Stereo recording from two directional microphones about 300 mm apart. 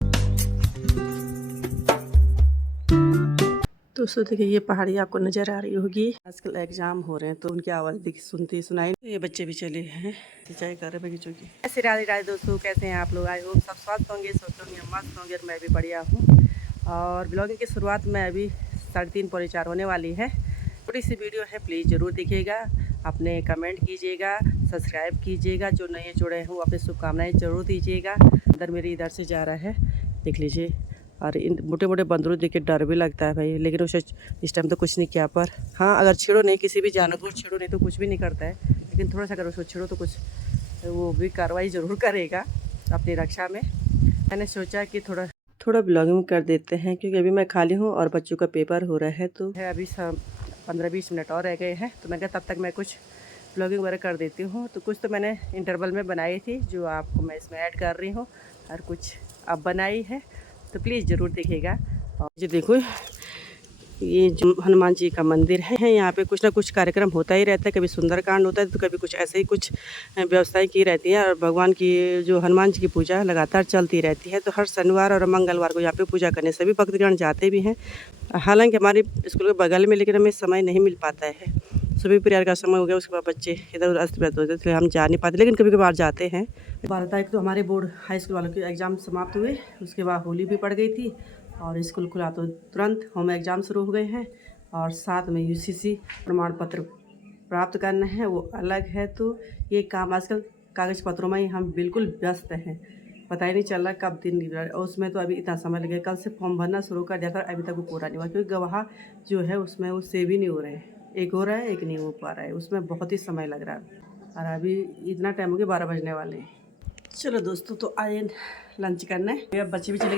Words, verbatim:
दोस्तों देखिए ये पहाड़ी आपको नज़र आ रही होगी। आजकल एग्जाम हो रहे हैं तो उनकी आवाज़ दिख सुनती सुनाई। ये बच्चे भी चले हैं सिंचाई कर रहे बगीचों की। ऐसे राधे राधे दोस्तों, कैसे हैं आप लोग? आई होप सब स्वस्थ होंगे, सोच होंगे, मस्त होंगे और मैं भी बढ़िया हूँ। और ब्लॉगिंग की शुरुआत में अभी साढ़े तीन पौने चार होने वाली है। थोड़ी सी वीडियो है, प्लीज़ ज़रूर देखिएगा, अपने कमेंट कीजिएगा, सब्सक्राइब कीजिएगा। जो नए जुड़े हैं वो अपनी शुभकामनाएँ ज़रूर दीजिएगा। अंदर मेरी इधर से जा रहा है, देख लीजिए। और इन मोटे मोटे बंदरों देख के डर भी लगता है भाई, लेकिन उसे इस टाइम तो कुछ नहीं किया। पर हाँ, अगर छेड़ो नहीं, किसी भी जानवर को छेड़ो नहीं तो कुछ भी नहीं करता है, लेकिन थोड़ा सा अगर उसको छेड़ो तो कुछ वो भी कार्रवाई ज़रूर करेगा अपनी रक्षा में। मैंने सोचा कि थोड़ा थोड़ा ब्लॉगिंग कर देते हैं, क्योंकि अभी मैं खाली हूँ और बच्चों का पेपर हो रहा है। तो है अभी पंद्रह बीस मिनट और रह गए हैं, तो मैंने कहा तब तक मैं कुछ ब्लॉगिंग वगैरह कर देती हूँ। तो कुछ तो मैंने इंटरवल में बनाई थी जो आपको मैं इसमें ऐड कर रही हूँ, और कुछ अब बनाई है, तो प्लीज़ ज़रूर देखिएगा। और ये देखो, ये जो हनुमान जी का मंदिर है, यहाँ पे कुछ ना कुछ कार्यक्रम होता ही रहता है। कभी सुंदरकांड होता है तो कभी कुछ ऐसे ही कुछ व्यवस्थाएं की रहती है। और भगवान की जो हनुमान जी की पूजा लगातार चलती रहती है। तो हर शनिवार और मंगलवार को यहाँ पे पूजा करने सभी भक्तगण जाते भी हैं। हालांकि हमारे स्कूल के बगल में, लेकिन हमें समय नहीं मिल पाता है। सुबह प्रेयर का समय हो गया, उसके बाद बच्चे इधर उधर अस्त व्यस्त होते, इसलिए हम जा नहीं पाते, लेकिन कभी कभार जाते हैं। बारह तारीख तो हमारे बोर्ड हाई स्कूल वालों के एग्ज़ाम समाप्त हुए, उसके बाद होली भी पड़ गई थी और स्कूल खुला तो तुरंत होम एग्ज़ाम शुरू हो गए हैं। और साथ में यूसीसी प्रमाण पत्र प्राप्त करना है, वो अलग है। तो ये काम आजकल कागज़ पत्रों में ही हम बिल्कुल व्यस्त हैं, पता ही नहीं चल रहा कब दिन निकल रहा है। और उसमें तो अभी इतना समय लगेगा, कल से फॉर्म भरना शुरू कर दिया था, अभी तक वो पूरा नहीं हुआ, क्योंकि गवाह जो है उसमें वो सेव ही नहीं हो रहे हैं। एक हो रहा है, एक नहीं हो पा रहा है, उसमें बहुत ही समय लग रहा है। और अभी इतना टाइम हो गया, बारह बजने वाले हैं। चलो दोस्तों, तो आए लंच करना है। अब बच्चे भी चले गए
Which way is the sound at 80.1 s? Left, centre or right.
Centre.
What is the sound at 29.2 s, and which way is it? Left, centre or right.
Speech, centre.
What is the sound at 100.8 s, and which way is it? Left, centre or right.
Speech, centre.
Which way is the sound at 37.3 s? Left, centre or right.
Centre.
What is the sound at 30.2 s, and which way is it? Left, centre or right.
Speech, centre.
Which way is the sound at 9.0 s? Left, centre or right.
Centre.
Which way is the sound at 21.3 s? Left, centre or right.
Centre.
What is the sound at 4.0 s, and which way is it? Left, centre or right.
Speech, centre.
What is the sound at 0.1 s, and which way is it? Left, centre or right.
Music, centre.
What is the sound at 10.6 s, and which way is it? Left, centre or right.
Speech, centre.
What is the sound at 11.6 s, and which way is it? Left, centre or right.
Speech, centre.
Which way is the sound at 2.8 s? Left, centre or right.
Centre.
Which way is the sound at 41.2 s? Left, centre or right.
Centre.